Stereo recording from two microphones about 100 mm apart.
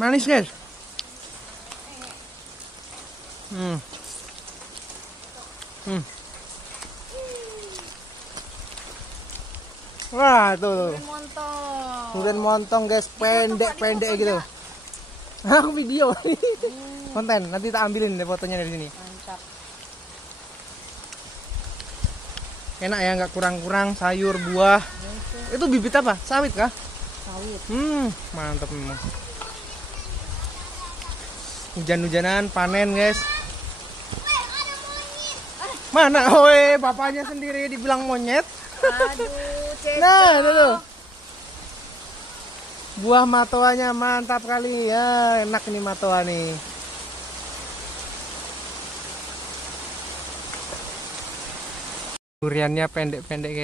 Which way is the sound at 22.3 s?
5° left (ahead or behind).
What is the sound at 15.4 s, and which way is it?
Speech, 40° left (ahead or behind).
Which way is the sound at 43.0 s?
50° left (ahead or behind).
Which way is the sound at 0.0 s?
5° left (ahead or behind).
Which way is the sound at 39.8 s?
35° left (ahead or behind).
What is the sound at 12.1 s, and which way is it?
Speech, 40° left (ahead or behind).